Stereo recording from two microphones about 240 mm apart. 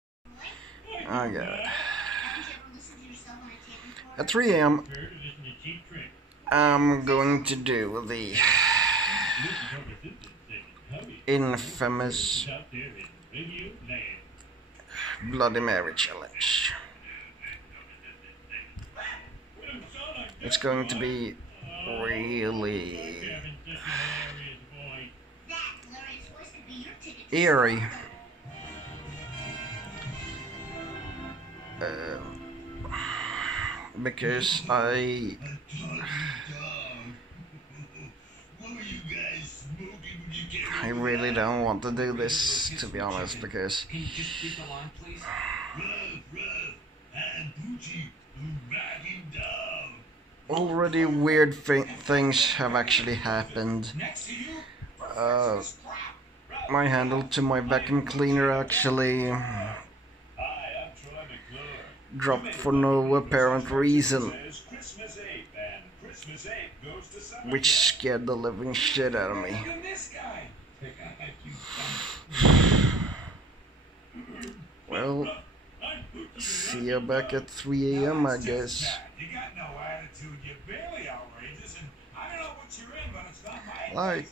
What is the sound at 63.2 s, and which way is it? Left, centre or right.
Speech, centre.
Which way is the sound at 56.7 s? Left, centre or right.
Centre.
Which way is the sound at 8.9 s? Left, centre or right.
Centre.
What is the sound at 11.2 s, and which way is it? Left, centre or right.
Speech, centre.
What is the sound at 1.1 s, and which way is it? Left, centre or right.
Speech, centre.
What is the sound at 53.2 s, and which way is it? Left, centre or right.
Speech, centre.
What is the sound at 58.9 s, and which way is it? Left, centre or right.
A man's voice, centre.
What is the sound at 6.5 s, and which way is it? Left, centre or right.
Speech, centre.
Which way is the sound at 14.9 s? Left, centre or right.
Centre.